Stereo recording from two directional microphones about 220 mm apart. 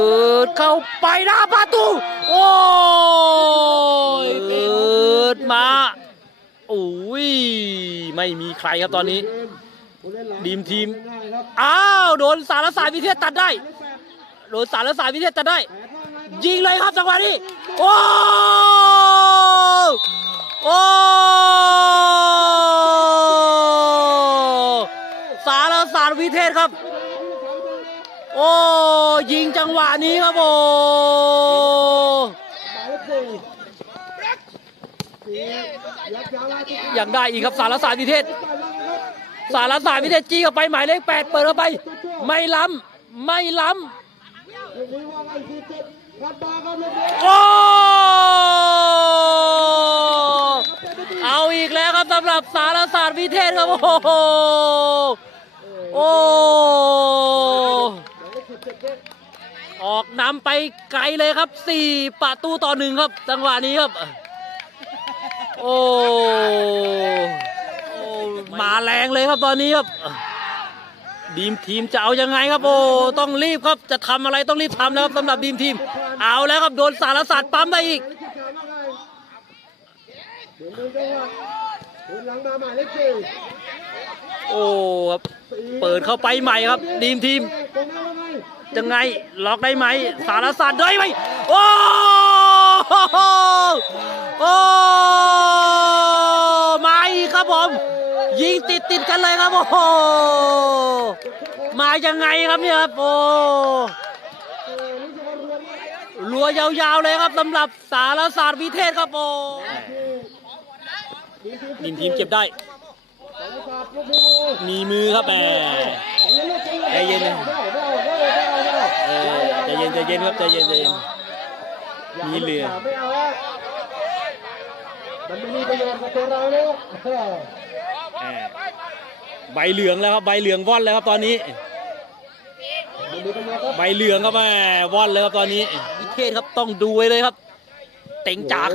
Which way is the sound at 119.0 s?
35° right (ahead or behind).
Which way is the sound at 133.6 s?
35° right (ahead or behind).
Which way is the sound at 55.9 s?
10° right (ahead or behind).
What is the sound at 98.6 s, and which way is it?
A man's voice, centre (ahead or behind).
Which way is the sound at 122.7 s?
15° right (ahead or behind).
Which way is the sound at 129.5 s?
35° right (ahead or behind).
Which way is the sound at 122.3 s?
35° right (ahead or behind).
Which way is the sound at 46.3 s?
35° right (ahead or behind).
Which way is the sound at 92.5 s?
Centre (ahead or behind).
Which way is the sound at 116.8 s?
30° right (ahead or behind).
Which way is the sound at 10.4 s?
10° left (ahead or behind).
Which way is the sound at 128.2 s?
35° right (ahead or behind).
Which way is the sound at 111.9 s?
25° right (ahead or behind).